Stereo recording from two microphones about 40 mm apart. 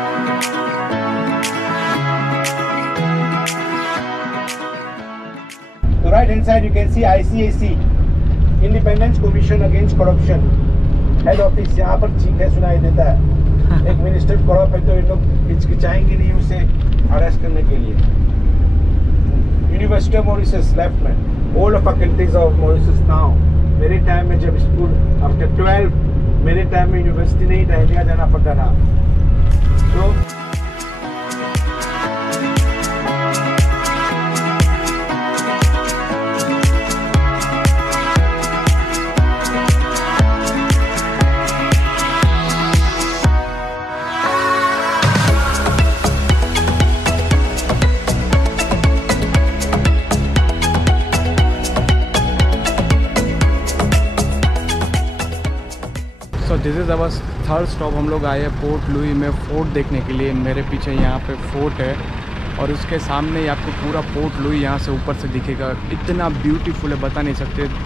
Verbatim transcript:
Right hand side you can see I C A C, Independence Commission Against Corruption, head office यहाँ पर चीखे सुनाई देता है। एक मिनिस्टर करप्ट है तो ये लोग हिचकिचाएंगे नहीं उसे अरेस्ट करने के लिए। यूनिवर्सिटी ऑफ मॉरिशस लेफ्ट में, all faculties of Mauritius now. मेरे टाइम में जब स्कूल आफ्टर ट्वेल्व, मेरे टाइम में यूनिवर्सिटी नहीं था, इंडिया जाना पड़ता था। तो So this is our third stop। हम लोग आए हैं पोर्ट लुई में फोर्ट देखने के लिए। मेरे पीछे यहाँ पे फोर्ट है और उसके सामने ही आपको पूरा पोर्ट लुई यहाँ से ऊपर से दिखेगा। इतना ब्यूटीफुल है, बता नहीं सकते।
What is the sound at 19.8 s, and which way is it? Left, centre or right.
Speech, centre.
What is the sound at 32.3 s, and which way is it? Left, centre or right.
Music, centre.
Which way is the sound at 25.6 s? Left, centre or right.
Right.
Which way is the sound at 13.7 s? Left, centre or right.
Right.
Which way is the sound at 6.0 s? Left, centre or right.
Centre.